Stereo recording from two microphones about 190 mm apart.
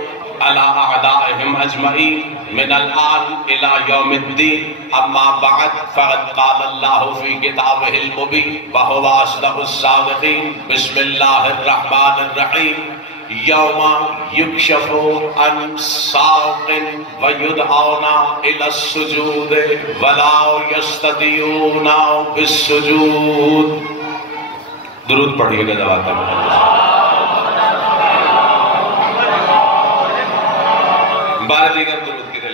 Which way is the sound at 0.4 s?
35° left (ahead or behind).